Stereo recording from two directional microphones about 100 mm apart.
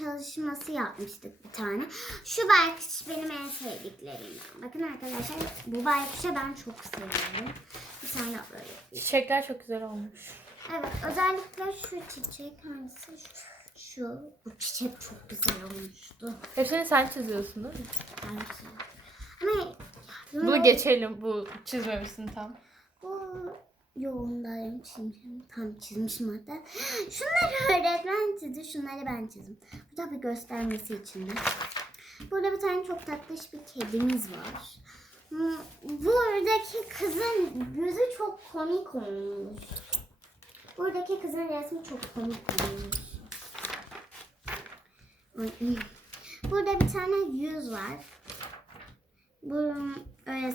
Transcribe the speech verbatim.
çalışması yapmıştık bir tane. Şu baykuş benim en sevdiklerimden. Bakın arkadaşlar, bu baykuşa ben çok seviyorum. Bir tane böyle. Çiçekler çok güzel olmuş. Evet, özellikle şu çiçek hangisi? Şu. Şu, bu çiçek çok güzel olmuştu. Hepsini sen çiziyorsun değil mi? Ben çiziyorum. Ama bunu bunu geçelim, bu çizmemişsin tam. Bu yoğundayım çizmişim. Tam çizmişim hatta. Şunları öğretmen çizdi, şunları ben çizdim. Bu tabii göstermesi için de. Burada bir tane çok tatlış bir kedimiz var. Buradaki kızın yüzü çok komik olmuş. Buradaki kızın resmi çok komik olmuş. Burada bir tane yüz var. Bu öyle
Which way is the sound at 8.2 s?
Centre (ahead or behind).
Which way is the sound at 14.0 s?
40° right (ahead or behind).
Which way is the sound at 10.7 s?
10° right (ahead or behind).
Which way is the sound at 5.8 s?
5° left (ahead or behind).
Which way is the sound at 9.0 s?
25° right (ahead or behind).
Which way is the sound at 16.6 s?
20° right (ahead or behind).